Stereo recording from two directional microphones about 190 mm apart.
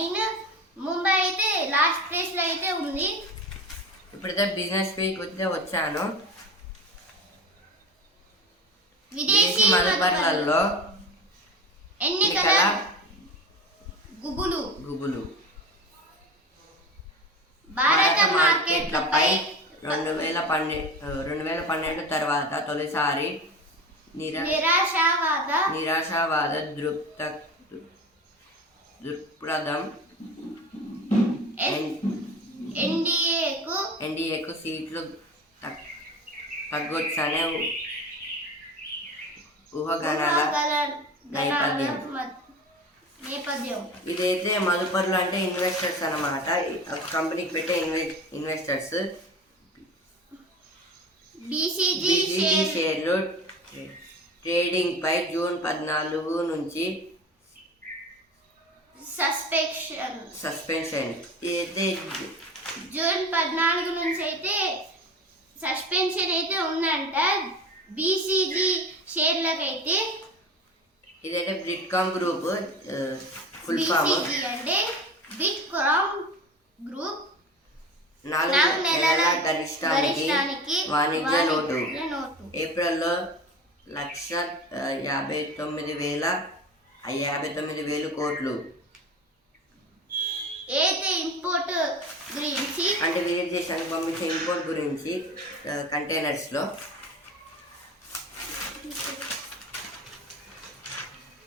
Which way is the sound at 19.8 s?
20° left (ahead or behind).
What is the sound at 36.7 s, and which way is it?
Speech, 15° left (ahead or behind).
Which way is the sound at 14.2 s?
10° right (ahead or behind).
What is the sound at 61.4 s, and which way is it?
Mantra, 15° left (ahead or behind).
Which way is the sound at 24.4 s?
10° right (ahead or behind).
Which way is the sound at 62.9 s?
10° right (ahead or behind).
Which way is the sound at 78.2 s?
15° left (ahead or behind).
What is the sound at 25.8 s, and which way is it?
Speech, 15° left (ahead or behind).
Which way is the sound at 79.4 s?
15° left (ahead or behind).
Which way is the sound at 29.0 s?
10° left (ahead or behind).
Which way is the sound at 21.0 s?
15° left (ahead or behind).